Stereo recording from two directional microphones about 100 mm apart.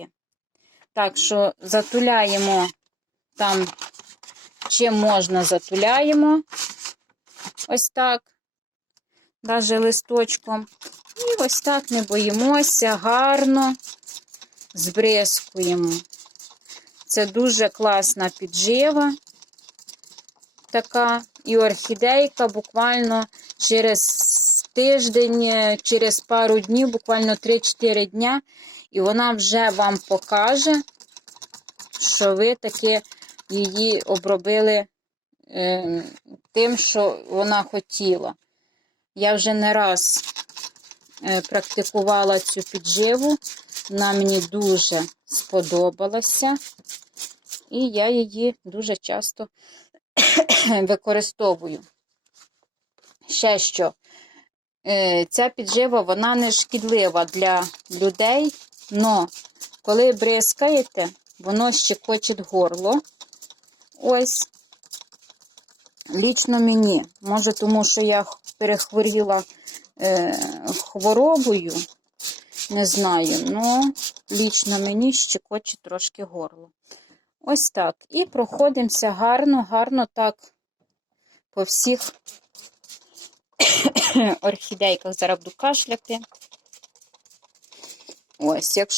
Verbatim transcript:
Так що затуляємо там, чим можна, затуляємо. Ось так. Навіть листочком. І ось так не боїмося, гарно збризкуємо. Це дуже класна піджива. Така. І орхідейка буквально через тиждень, через пару днів, буквально три-чотири дня, і вона вже вам покаже, що ви таки її обробили е, тим, що вона хотіла. Я вже не раз е, практикувала цю підживу, вона мені дуже сподобалася, і я її дуже часто використовую. Ще що, е, ця піджива, вона не шкідлива для людей, но коли бризкаєте, воно щекочить горло. Ось. Лічно мені. Може, тому що я перехворіла е, хворобою, не знаю, но лічно мені щекочить трошки горло. Ось так. І проходимося гарно, гарно так по всіх орхідейках. Зараз буду кашляти. Ось, якщо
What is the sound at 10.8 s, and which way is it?
Speech, 25° right (ahead or behind).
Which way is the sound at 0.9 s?
30° right (ahead or behind).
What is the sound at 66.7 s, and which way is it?
Speech, 30° right (ahead or behind).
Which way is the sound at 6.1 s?
20° right (ahead or behind).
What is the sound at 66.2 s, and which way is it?
Speech, 30° right (ahead or behind).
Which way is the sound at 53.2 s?
60° right (ahead or behind).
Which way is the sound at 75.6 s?
50° right (ahead or behind).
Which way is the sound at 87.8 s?
35° right (ahead or behind).